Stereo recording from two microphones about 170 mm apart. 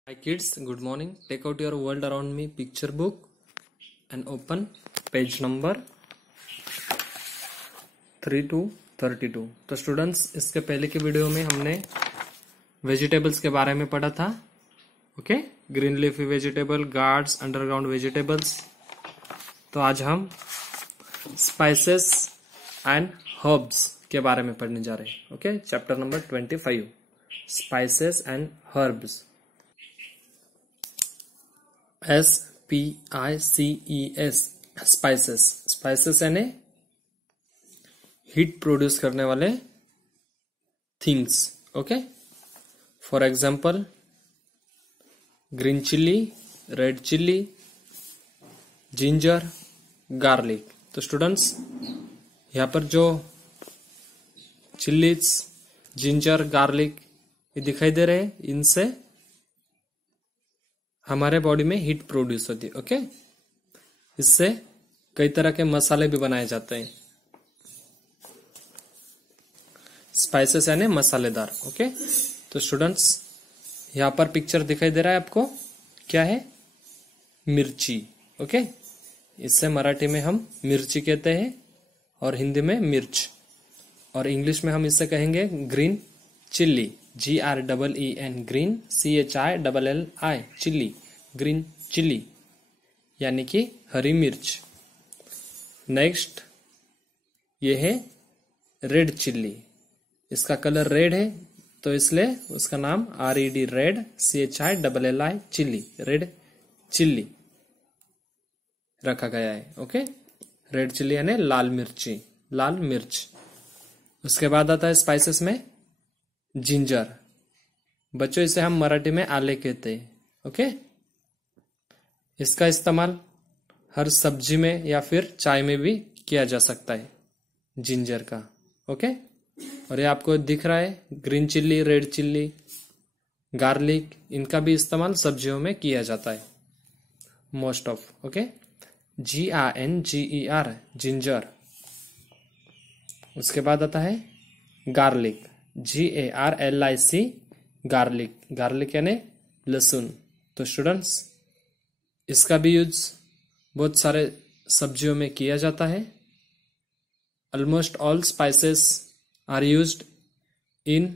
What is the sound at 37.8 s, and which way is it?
Speech, centre (ahead or behind).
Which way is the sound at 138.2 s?
5° right (ahead or behind).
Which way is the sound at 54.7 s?
Centre (ahead or behind).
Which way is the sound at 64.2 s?
Centre (ahead or behind).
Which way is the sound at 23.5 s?
15° right (ahead or behind).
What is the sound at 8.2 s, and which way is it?
Speech, 15° right (ahead or behind).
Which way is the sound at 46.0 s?
Centre (ahead or behind).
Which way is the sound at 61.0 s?
Centre (ahead or behind).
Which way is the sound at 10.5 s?
Centre (ahead or behind).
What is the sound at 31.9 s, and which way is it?
Speech, 10° right (ahead or behind).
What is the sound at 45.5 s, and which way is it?
Speech, centre (ahead or behind).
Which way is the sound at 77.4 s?
Centre (ahead or behind).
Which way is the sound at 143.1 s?
5° right (ahead or behind).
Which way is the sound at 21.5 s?
15° right (ahead or behind).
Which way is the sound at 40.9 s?
Centre (ahead or behind).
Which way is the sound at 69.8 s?
Centre (ahead or behind).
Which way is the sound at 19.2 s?
Centre (ahead or behind).